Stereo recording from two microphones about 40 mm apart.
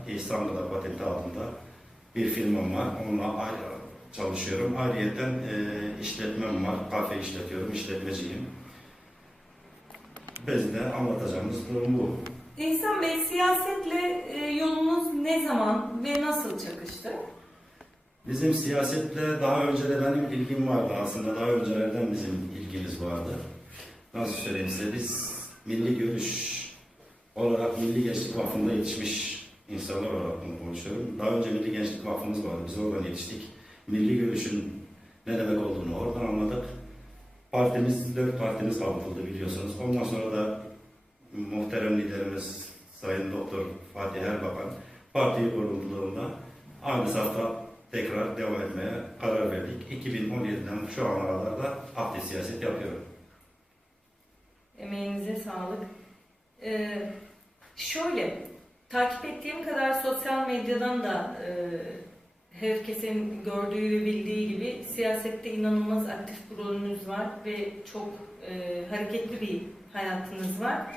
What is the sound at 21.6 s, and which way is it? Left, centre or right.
A man's voice, centre.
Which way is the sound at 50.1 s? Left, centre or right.
Centre.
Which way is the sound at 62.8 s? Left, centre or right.
Centre.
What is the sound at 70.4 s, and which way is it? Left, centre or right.
A woman's voice, centre.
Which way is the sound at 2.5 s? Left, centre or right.
Centre.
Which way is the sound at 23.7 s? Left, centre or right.
Centre.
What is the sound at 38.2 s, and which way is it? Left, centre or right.
A man's voice, centre.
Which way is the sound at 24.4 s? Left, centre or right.
Centre.